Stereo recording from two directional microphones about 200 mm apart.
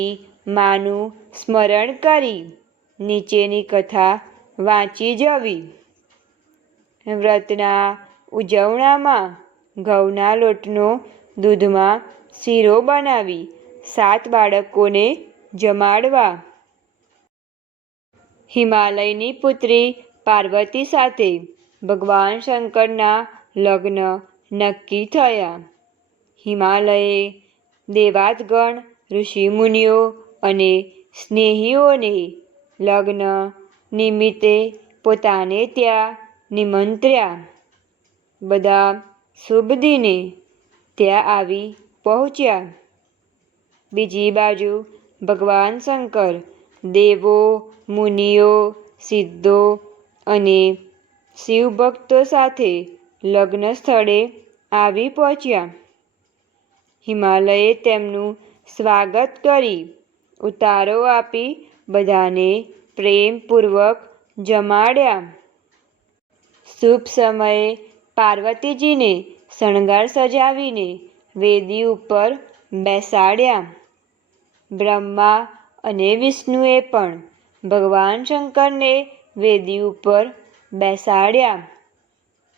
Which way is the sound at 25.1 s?
25° right (ahead or behind).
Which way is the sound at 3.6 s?
25° right (ahead or behind).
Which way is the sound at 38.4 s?
30° right (ahead or behind).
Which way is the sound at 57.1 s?
30° right (ahead or behind).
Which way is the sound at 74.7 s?
25° right (ahead or behind).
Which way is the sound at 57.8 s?
25° right (ahead or behind).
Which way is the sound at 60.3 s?
30° right (ahead or behind).